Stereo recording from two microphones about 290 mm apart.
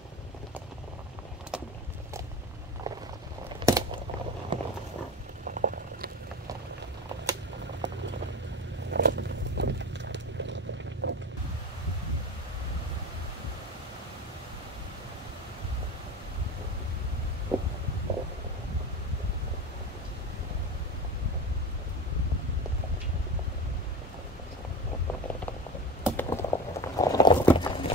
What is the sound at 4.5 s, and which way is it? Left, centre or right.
Clip-clop, centre.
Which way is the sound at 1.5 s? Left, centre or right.
Centre.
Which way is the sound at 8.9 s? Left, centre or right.
Right.